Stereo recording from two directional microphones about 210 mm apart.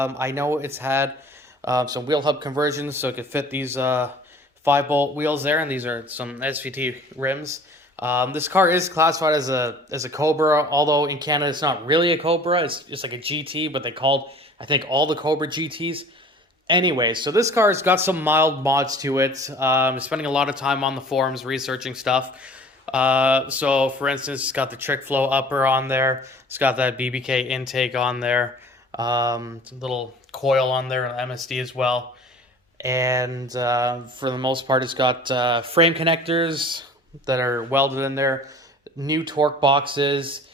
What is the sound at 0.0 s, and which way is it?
A man's voice, 15° right (ahead or behind).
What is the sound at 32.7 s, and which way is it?
Speech, 15° right (ahead or behind).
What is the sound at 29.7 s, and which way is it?
Speech, centre (ahead or behind).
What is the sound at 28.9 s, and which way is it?
Speech, 20° right (ahead or behind).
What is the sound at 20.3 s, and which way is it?
Speech, 5° right (ahead or behind).